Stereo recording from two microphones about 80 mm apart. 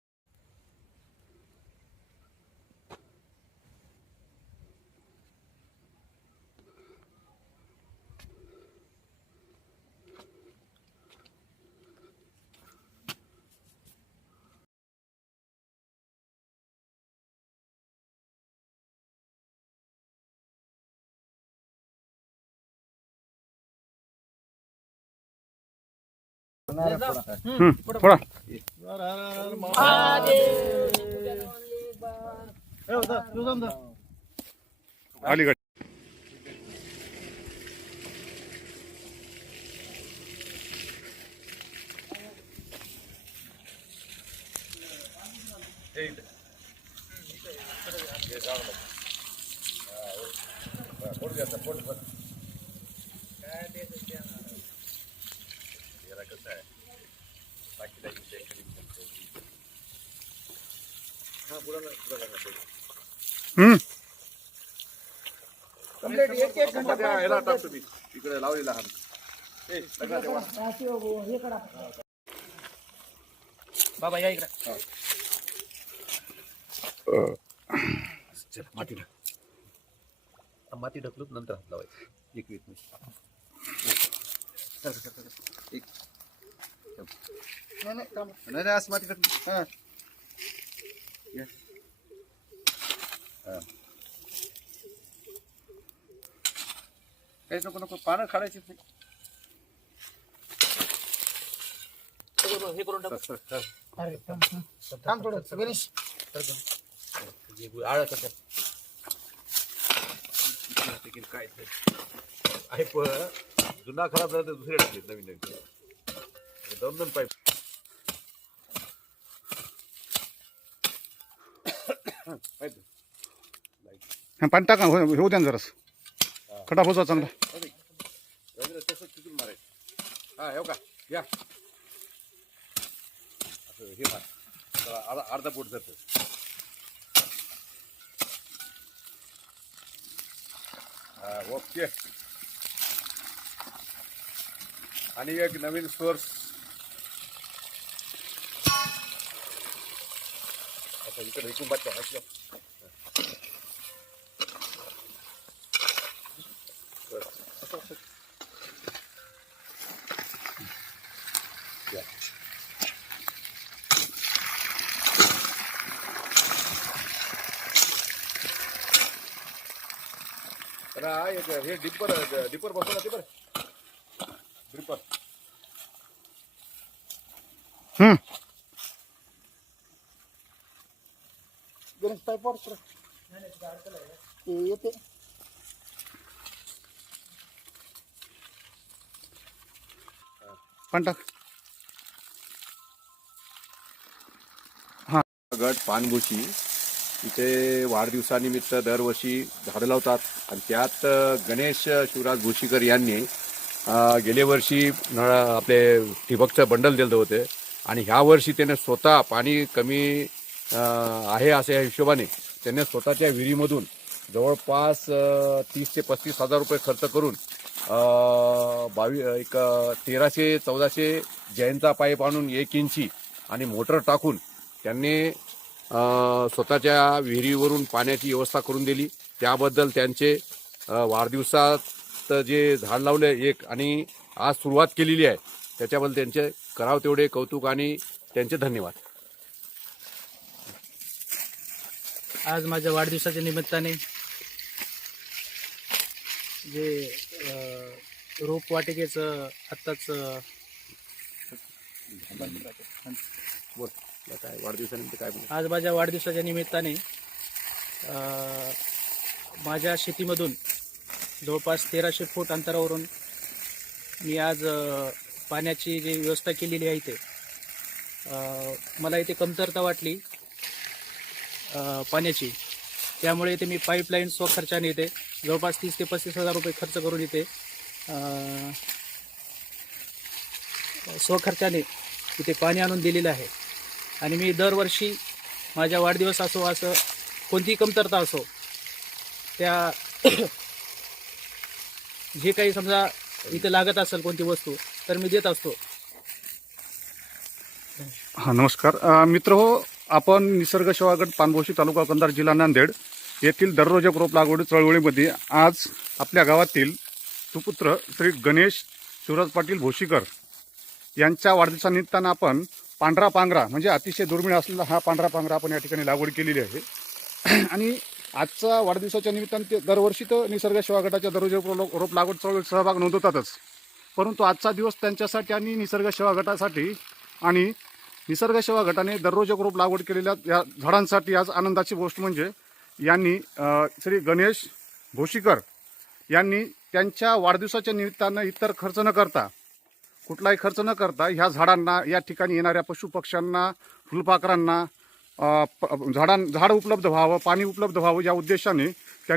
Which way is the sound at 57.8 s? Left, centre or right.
Centre.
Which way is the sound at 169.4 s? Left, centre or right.
Left.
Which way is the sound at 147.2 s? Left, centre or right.
Centre.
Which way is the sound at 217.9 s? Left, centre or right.
Left.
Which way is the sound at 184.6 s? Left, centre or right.
Left.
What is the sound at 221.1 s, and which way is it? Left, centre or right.
Speech, centre.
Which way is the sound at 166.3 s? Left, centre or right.
Left.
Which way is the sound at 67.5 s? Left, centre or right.
Right.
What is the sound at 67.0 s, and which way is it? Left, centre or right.
Speech, centre.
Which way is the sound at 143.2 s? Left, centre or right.
Centre.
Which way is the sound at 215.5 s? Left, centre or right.
Right.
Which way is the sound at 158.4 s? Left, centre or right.
Left.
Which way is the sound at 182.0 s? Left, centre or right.
Left.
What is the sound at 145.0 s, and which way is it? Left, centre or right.
Speech, centre.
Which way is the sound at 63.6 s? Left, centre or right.
Centre.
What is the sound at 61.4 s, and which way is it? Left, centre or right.
Water, right.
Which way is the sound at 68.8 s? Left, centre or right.
Right.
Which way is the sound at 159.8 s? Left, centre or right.
Left.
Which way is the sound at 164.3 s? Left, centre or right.
Centre.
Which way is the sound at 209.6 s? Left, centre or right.
Centre.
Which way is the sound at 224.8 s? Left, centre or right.
Centre.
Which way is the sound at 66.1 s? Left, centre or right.
Right.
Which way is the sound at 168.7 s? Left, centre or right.
Left.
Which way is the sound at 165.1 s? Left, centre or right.
Left.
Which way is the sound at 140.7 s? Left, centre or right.
Centre.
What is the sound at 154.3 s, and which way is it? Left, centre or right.
Stir, left.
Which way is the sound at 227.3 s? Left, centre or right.
Centre.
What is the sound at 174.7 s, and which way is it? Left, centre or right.
Stir, centre.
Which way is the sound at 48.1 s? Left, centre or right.
Centre.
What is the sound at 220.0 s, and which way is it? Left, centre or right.
Speech, left.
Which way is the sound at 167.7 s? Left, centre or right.
Left.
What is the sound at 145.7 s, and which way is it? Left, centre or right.
Speech, centre.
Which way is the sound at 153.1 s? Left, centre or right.
Left.